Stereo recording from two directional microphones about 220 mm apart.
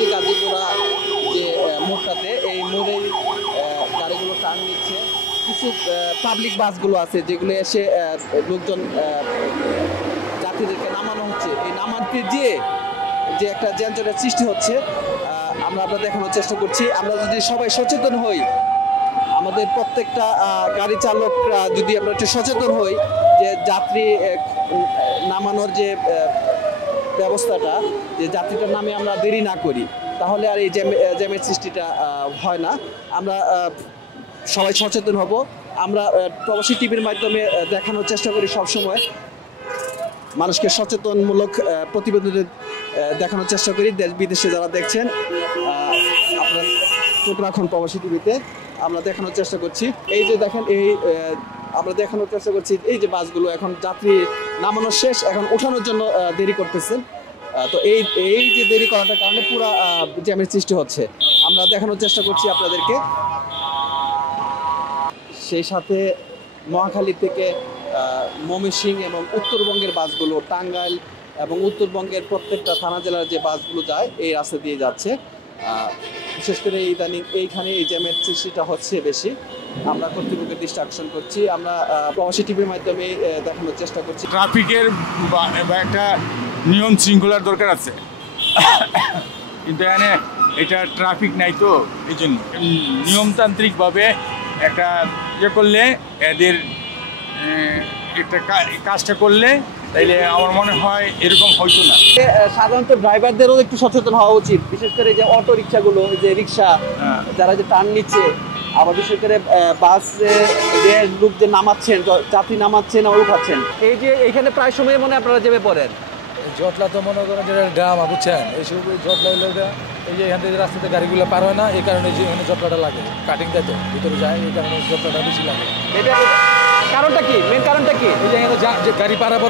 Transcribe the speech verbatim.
গাজীপুরা যে মোড়টাতে এই মোড়ের গাড়িগুলো টার্ন নিচ্ছে। কিছু পাবলিক বাসগুলো আছে যেগুলো এসে লোকজন যাত্রীদেরকে নামানো হচ্ছে। এই নামাতে দিয়ে যে একটা যানজটের সৃষ্টি হচ্ছে আমরা আপনাদের দেখানোর চেষ্টা করছি। আমরা যদি সবাই সচেতন হই, আমাদের প্রত্যেকটা গাড়ি চালকরা যদি আমরা একটু সচেতন হই যে যাত্রী নামানোর যে ব্যবস্থাটা, যে যাত্রীটার নামে আমরা দেরি না করি, তাহলে আর এই জ্যামের সৃষ্টিটা হয় না। আমরা সবাই সচেতন হব। আমরা প্রবাসী টিভির মাধ্যমে দেখানোর চেষ্টা করি সবসময়, মানুষকে সচেতনমূলক প্রতিবেদন দেখানোর চেষ্টা করি। দেশ বিদেশে যারা দেখছেন, আপনারা চোখ রাখুন প্রবাসী টিভিতে, আমরা দেখানোর চেষ্টা করছি। এই যে দেখেন, এই আমরা দেখানোর চেষ্টা করছি এই যে বাসগুলো এখন যাত্রী নামানো শেষ, এখন ওঠানোর জন্য দেরি করতেছেন। তো এই এই যে দেরি করাটার কারণে পুরো জ্যামের সৃষ্টি হচ্ছে। আমরা দেখানোর চেষ্টা করছি আপনাদেরকে। সেই সাথে মহাখালী থেকে ময়মনসিংহ এবং উত্তরবঙ্গের বাসগুলো, টাঙ্গাইল এবং উত্তরবঙ্গের প্রত্যেকটা থানা জেলার যে বাসগুলো যায় এই রাস্তা দিয়ে যাচ্ছে। বিশেষ করে ইদানিং এইখানে এই জ্যামের সৃষ্টিটা হচ্ছে বেশি। আমরা কর্তৃপক্ষের দৃষ্টি আকর্ষণ করছি। আমরা প্রবাসী টিভির মাধ্যমে দেখানোর চেষ্টা করছি। ট্রাফিকের একটা নিয়ম শৃঙ্খলার দরকার আছে, কিন্তু এখানে এটা ট্রাফিক নাই, তো এই জন্য নিয়মতান্ত্রিকভাবে একটা ইয়ে করলে, এদের একটা কাজটা করলে, তাইলে আমার মনে হয় এরকম হইতো না। সাধারণত ড্রাইভারদেরও একটু সচেতন হওয়া উচিত, বিশেষ করে যে অটো রিক্সাগুলো, যে রিক্সা যারা যে টার্ন নিচ্ছে, আবার বিশেষ করে বাসে যে লোক যে নামাচ্ছেন, যাত্রী নামাচ্ছেন আর উঠাচ্ছেন, এই যে এখানে প্রায় সময় মনে আপনারা যেভাবে পড়েন জটলা, তো মনে করেন যেটা ড্রামা, বুঝছেন, এইসব জটলা হইলে এই যে এখান থেকে রাস্তাতে গাড়িগুলো পার হয় না, এই কারণে যে এখানে জটলাটা লাগে, কাটিং যাতে ভিতরে যায়, এই কারণে জটলাটা বেশি লাগে। এটা কারণটা কি, মেন কারণটা কি? এই যে এখানে গাড়ি পারাপার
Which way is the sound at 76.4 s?
25° left (ahead or behind).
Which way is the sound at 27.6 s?
30° left (ahead or behind).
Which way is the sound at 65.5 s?
20° left (ahead or behind).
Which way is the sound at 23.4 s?
30° left (ahead or behind).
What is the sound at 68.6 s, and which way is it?
Speech, 25° left (ahead or behind).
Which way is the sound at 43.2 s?
35° left (ahead or behind).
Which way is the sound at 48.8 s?
30° left (ahead or behind).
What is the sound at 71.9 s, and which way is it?
Speech, 25° left (ahead or behind).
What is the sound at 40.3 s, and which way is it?
A man's voice, 30° left (ahead or behind).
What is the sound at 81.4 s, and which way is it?
Speech, 25° left (ahead or behind).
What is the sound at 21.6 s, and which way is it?
A man's voice, 35° left (ahead or behind).